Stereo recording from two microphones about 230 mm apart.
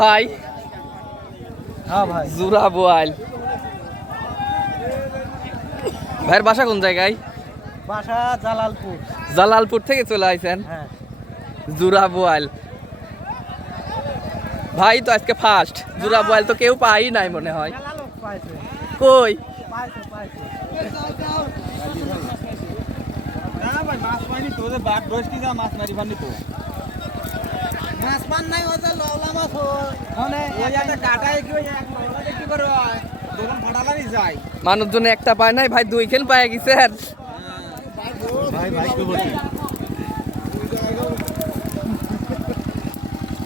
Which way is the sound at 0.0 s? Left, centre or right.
Centre.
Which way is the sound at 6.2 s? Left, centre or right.
Centre.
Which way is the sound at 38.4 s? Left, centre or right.
Left.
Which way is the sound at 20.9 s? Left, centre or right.
Left.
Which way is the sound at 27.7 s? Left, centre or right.
Left.